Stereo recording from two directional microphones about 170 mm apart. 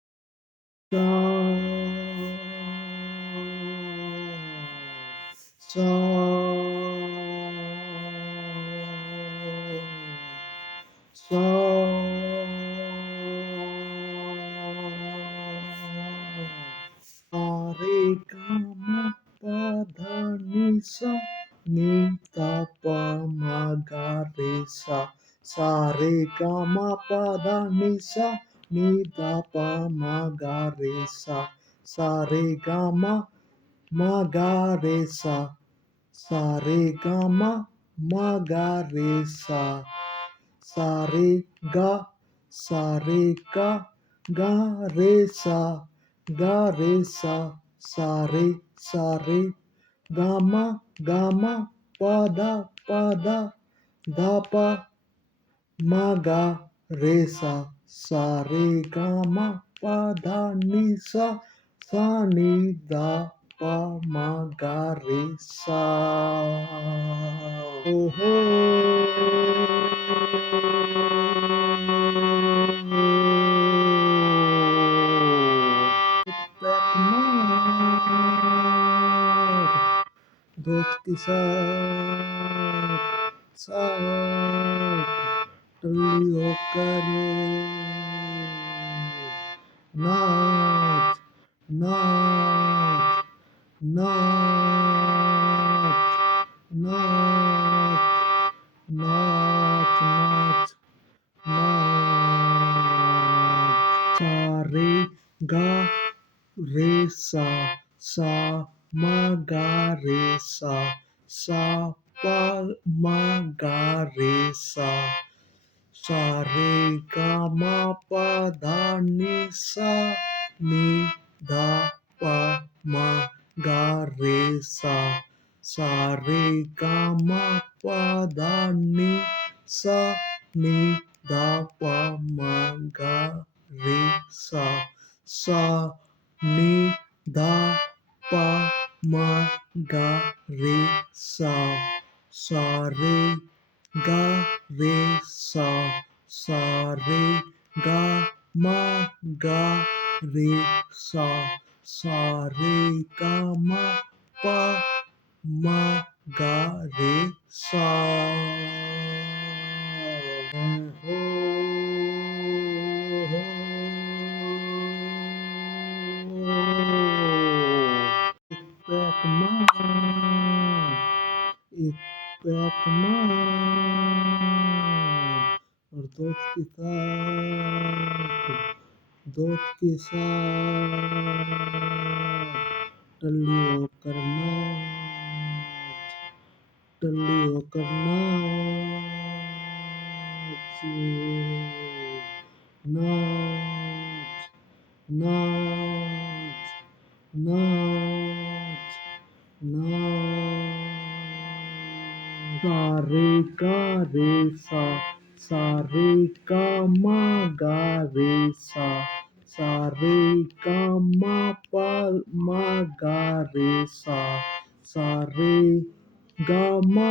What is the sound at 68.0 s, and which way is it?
Music, 45° left (ahead or behind).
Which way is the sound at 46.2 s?
35° left (ahead or behind).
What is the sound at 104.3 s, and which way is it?
Music, 60° left (ahead or behind).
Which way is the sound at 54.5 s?
25° left (ahead or behind).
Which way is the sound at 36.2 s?
35° left (ahead or behind).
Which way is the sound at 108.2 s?
55° left (ahead or behind).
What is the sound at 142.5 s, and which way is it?
Music, 55° left (ahead or behind).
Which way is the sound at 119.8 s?
55° left (ahead or behind).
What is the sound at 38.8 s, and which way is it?
Music, 25° left (ahead or behind).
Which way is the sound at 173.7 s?
50° left (ahead or behind).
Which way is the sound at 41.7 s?
25° left (ahead or behind).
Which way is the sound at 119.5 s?
35° left (ahead or behind).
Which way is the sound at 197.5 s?
55° left (ahead or behind).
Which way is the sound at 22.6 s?
25° left (ahead or behind).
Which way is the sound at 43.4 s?
30° left (ahead or behind).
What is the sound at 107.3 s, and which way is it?
Music, 55° left (ahead or behind).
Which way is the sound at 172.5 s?
55° left (ahead or behind).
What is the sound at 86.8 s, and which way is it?
Music, 20° left (ahead or behind).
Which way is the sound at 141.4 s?
55° left (ahead or behind).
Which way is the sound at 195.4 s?
50° left (ahead or behind).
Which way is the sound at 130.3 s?
55° left (ahead or behind).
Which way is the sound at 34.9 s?
25° left (ahead or behind).